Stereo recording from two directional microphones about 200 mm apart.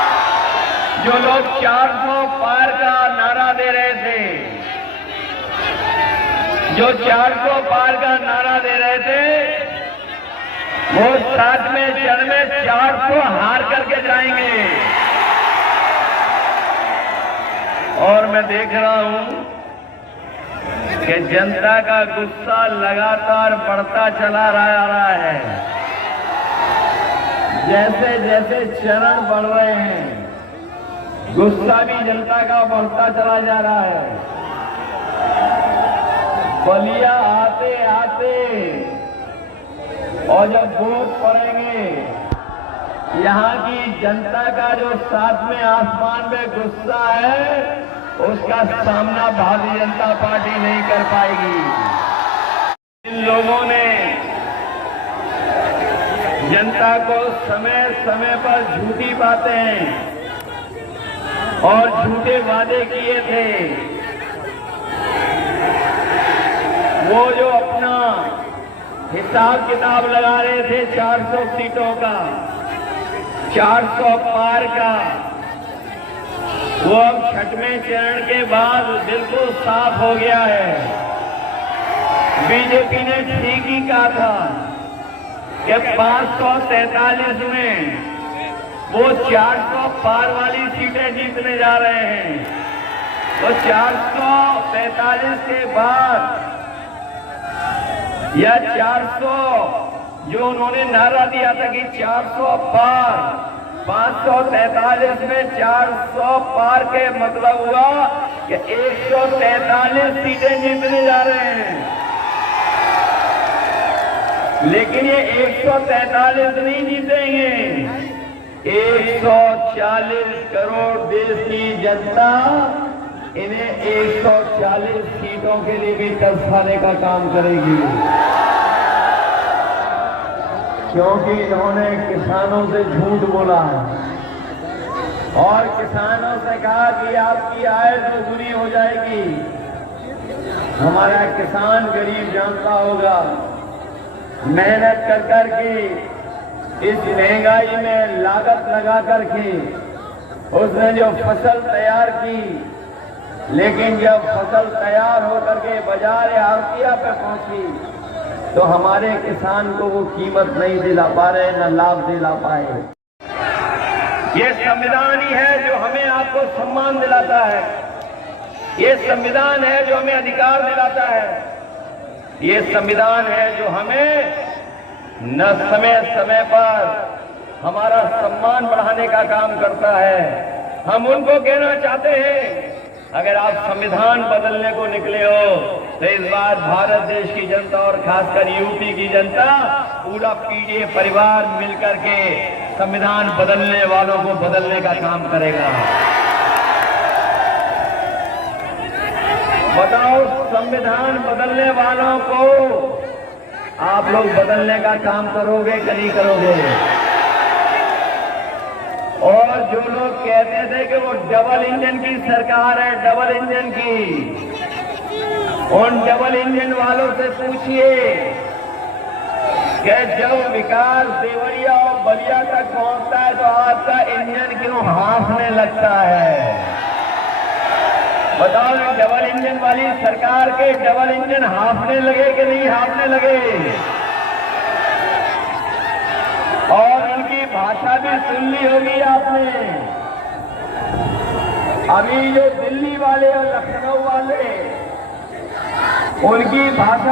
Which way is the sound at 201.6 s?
25° right (ahead or behind).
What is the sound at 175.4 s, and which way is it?
A man's voice, 25° right (ahead or behind).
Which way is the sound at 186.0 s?
25° right (ahead or behind).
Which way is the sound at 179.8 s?
25° right (ahead or behind).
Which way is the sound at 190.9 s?
30° right (ahead or behind).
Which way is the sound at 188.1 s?
30° right (ahead or behind).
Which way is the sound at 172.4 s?
25° right (ahead or behind).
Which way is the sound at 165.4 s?
25° right (ahead or behind).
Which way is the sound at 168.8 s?
25° right (ahead or behind).